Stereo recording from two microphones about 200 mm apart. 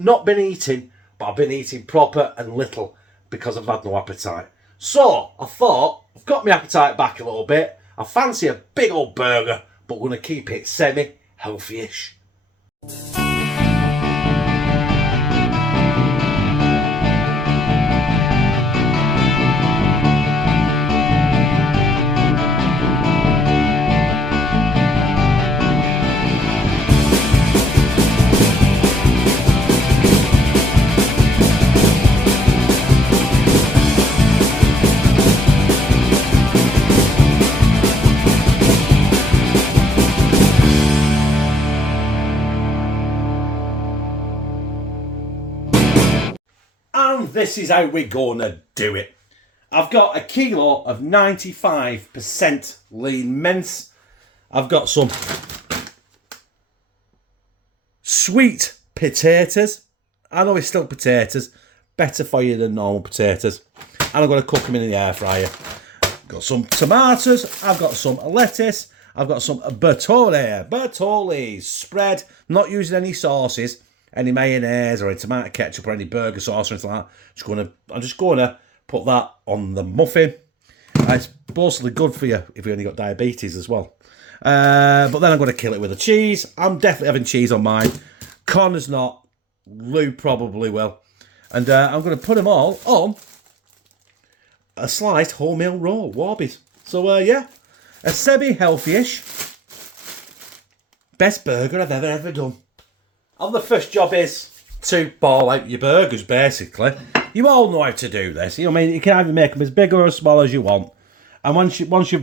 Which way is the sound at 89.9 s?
45° right (ahead or behind).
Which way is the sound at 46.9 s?
45° left (ahead or behind).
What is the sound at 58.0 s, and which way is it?
Speech, 50° right (ahead or behind).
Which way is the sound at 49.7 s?
55° left (ahead or behind).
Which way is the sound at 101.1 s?
45° right (ahead or behind).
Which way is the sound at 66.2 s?
65° right (ahead or behind).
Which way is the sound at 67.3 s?
65° right (ahead or behind).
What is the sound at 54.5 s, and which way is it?
Speech, 35° right (ahead or behind).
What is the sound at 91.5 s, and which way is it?
Speech, 65° right (ahead or behind).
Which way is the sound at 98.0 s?
65° right (ahead or behind).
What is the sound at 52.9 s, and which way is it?
Speech, 15° left (ahead or behind).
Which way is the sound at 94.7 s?
45° right (ahead or behind).